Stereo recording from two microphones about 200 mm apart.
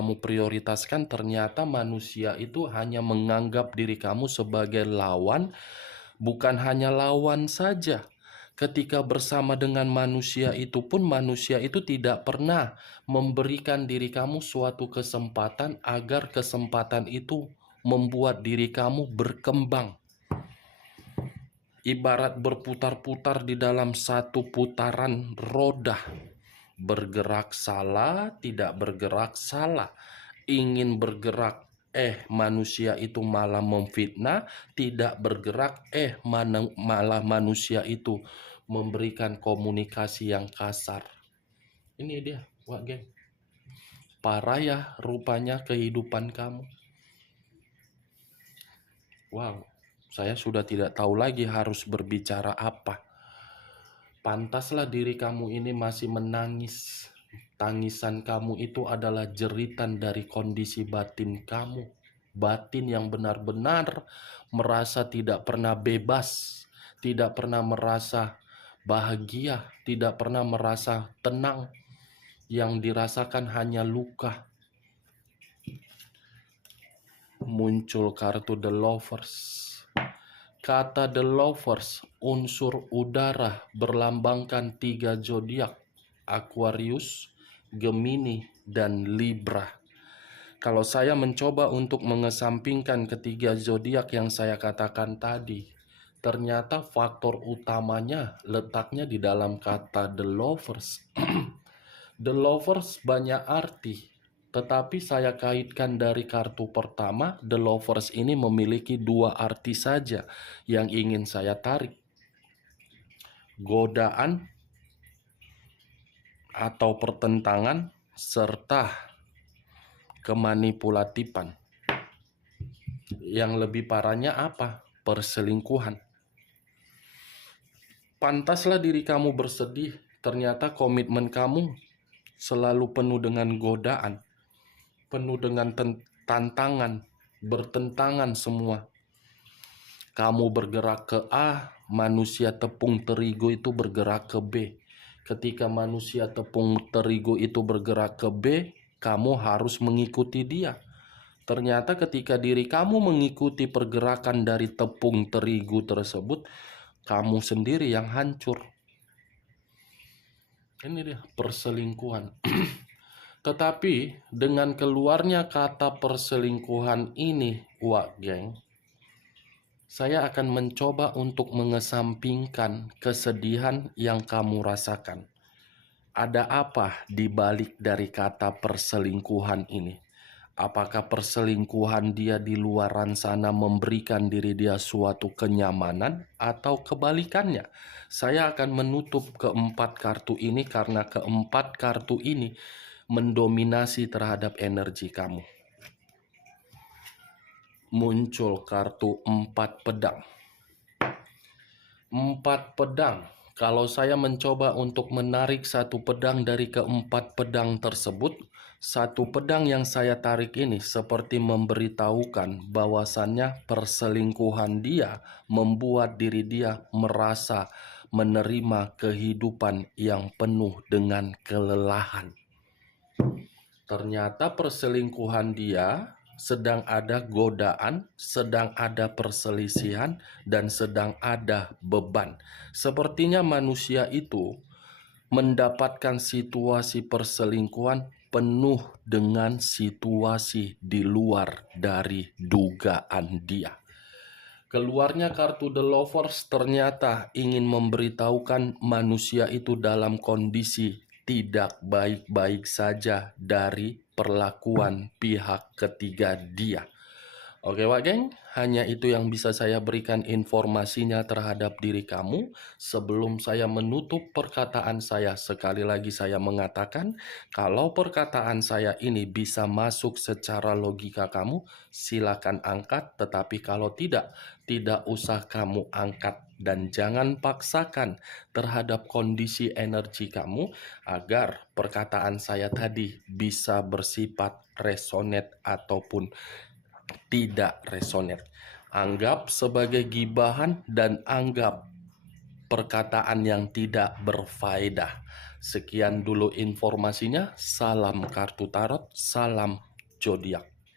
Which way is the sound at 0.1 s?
60° left (ahead or behind).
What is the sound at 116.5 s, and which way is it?
Speech, 50° left (ahead or behind).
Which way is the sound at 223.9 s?
50° left (ahead or behind).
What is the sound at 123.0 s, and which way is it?
Speech, 50° left (ahead or behind).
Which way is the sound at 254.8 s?
60° left (ahead or behind).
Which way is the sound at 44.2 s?
50° left (ahead or behind).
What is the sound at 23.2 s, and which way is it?
Speech, 60° left (ahead or behind).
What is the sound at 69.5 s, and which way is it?
Speech, 55° left (ahead or behind).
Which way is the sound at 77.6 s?
55° left (ahead or behind).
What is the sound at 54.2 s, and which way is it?
Speech, 50° left (ahead or behind).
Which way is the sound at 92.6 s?
55° left (ahead or behind).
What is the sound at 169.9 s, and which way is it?
Speech, 50° left (ahead or behind).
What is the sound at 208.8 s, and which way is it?
Speech, 55° left (ahead or behind).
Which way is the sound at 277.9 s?
55° left (ahead or behind).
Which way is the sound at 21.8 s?
55° left (ahead or behind).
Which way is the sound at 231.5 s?
60° left (ahead or behind).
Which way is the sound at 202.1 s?
50° left (ahead or behind).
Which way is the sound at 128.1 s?
60° left (ahead or behind).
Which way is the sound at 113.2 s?
45° left (ahead or behind).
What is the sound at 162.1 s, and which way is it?
Speech, 50° left (ahead or behind).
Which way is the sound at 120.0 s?
60° left (ahead or behind).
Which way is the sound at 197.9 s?
60° left (ahead or behind).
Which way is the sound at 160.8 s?
50° left (ahead or behind).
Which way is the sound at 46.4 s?
50° left (ahead or behind).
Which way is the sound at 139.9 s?
55° left (ahead or behind).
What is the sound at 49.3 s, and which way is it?
Speech, 45° left (ahead or behind).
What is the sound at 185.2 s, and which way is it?
Speech, 60° left (ahead or behind).